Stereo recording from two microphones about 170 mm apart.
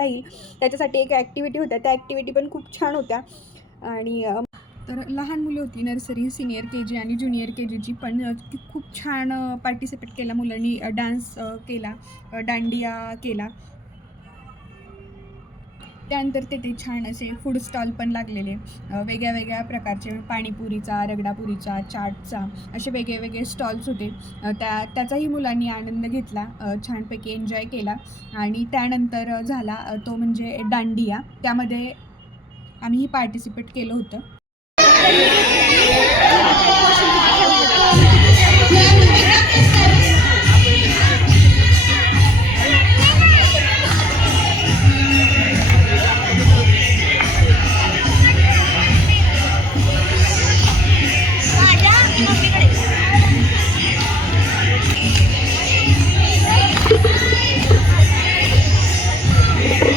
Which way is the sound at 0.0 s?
15° left (ahead or behind).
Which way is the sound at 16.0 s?
20° left (ahead or behind).